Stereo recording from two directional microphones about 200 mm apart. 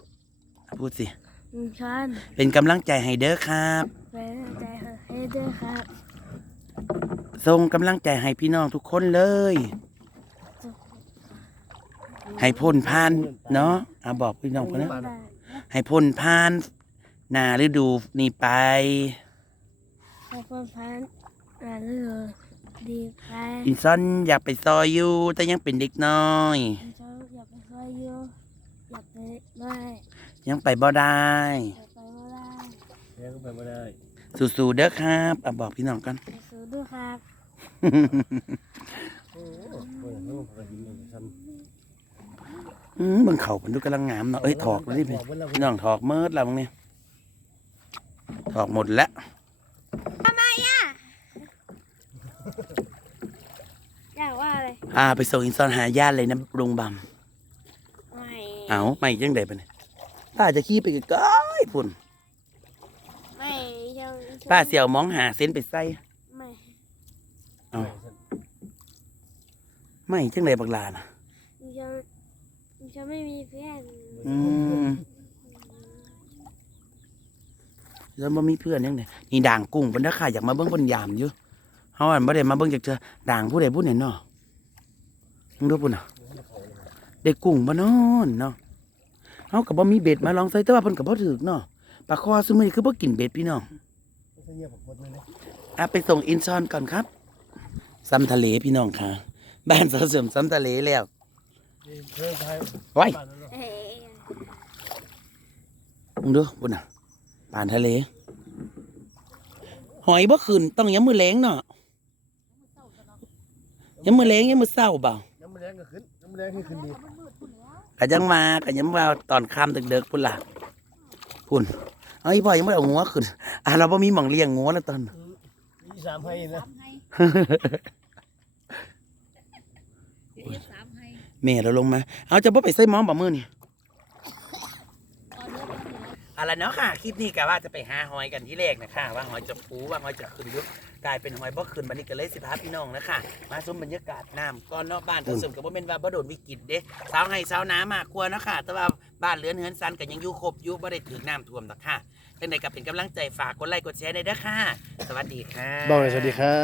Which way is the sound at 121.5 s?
15° right (ahead or behind).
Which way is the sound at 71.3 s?
25° left (ahead or behind).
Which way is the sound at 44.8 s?
10° right (ahead or behind).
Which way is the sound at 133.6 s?
20° left (ahead or behind).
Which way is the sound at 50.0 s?
40° left (ahead or behind).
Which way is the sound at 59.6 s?
35° left (ahead or behind).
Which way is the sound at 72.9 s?
25° left (ahead or behind).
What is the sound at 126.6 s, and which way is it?
A woman's voice, 15° right (ahead or behind).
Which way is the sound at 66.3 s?
25° left (ahead or behind).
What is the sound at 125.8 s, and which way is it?
Speech, 20° left (ahead or behind).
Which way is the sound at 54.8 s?
Centre (ahead or behind).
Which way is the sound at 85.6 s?
15° left (ahead or behind).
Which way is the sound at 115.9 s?
15° left (ahead or behind).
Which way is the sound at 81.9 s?
5° left (ahead or behind).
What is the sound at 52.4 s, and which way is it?
Rowboat, 40° left (ahead or behind).